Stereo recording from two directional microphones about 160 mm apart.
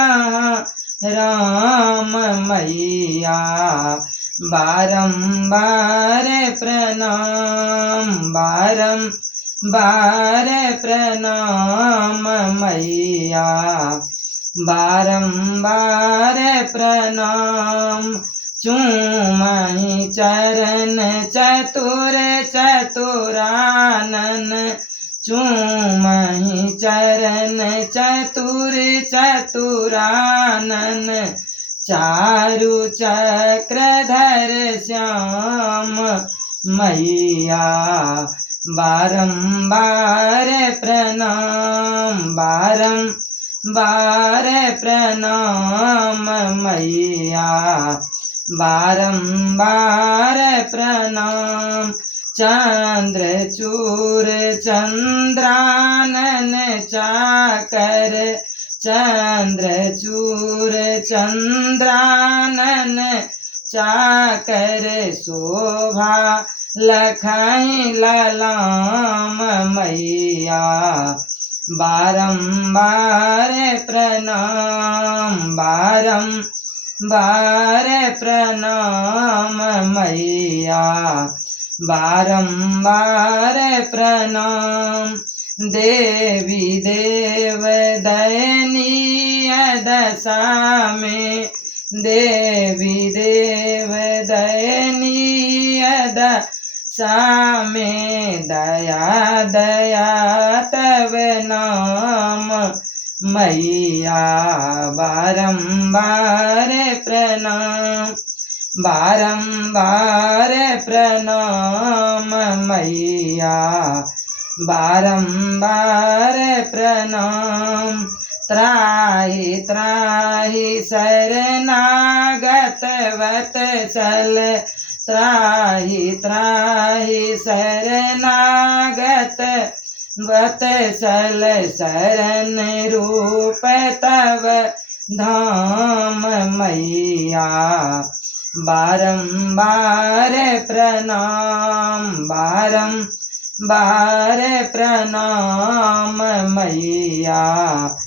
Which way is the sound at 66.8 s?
15° right (ahead or behind).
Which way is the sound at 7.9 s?
15° right (ahead or behind).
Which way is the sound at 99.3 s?
15° right (ahead or behind).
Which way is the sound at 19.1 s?
15° right (ahead or behind).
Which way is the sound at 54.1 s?
15° right (ahead or behind).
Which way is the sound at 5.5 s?
15° right (ahead or behind).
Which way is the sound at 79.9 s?
15° right (ahead or behind).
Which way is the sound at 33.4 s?
20° right (ahead or behind).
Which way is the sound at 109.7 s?
15° right (ahead or behind).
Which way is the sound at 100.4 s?
15° right (ahead or behind).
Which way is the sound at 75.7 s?
15° right (ahead or behind).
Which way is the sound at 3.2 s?
15° right (ahead or behind).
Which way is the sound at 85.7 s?
20° right (ahead or behind).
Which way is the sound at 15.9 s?
15° right (ahead or behind).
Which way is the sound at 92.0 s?
15° right (ahead or behind).